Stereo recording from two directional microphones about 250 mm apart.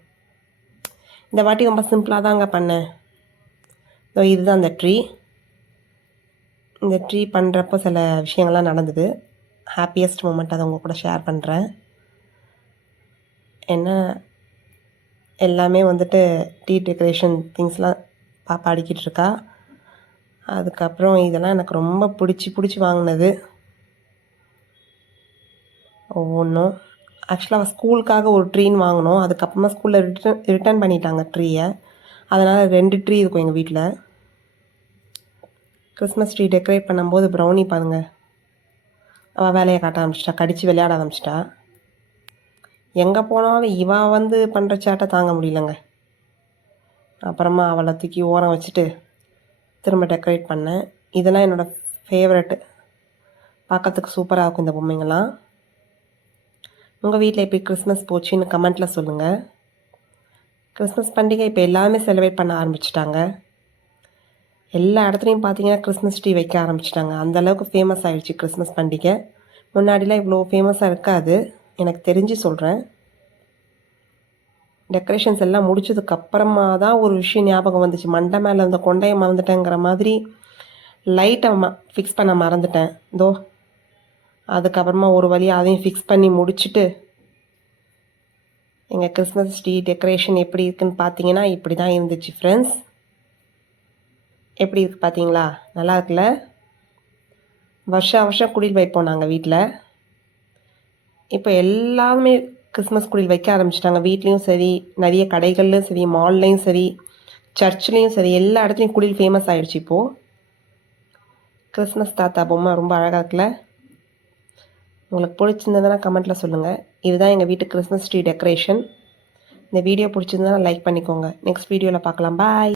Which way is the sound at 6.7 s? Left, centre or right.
Right.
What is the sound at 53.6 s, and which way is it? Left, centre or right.
Speech, right.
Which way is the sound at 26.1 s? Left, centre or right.
Right.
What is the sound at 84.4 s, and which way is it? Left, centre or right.
Speech, right.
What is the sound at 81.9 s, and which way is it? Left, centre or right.
Speech, right.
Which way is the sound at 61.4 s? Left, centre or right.
Right.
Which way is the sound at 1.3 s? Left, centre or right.
Right.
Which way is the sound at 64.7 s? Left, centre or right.
Right.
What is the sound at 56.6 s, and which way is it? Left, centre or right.
Speech, right.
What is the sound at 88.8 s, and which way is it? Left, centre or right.
Speech, right.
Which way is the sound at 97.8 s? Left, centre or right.
Right.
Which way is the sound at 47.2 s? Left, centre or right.
Right.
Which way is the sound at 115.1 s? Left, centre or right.
Right.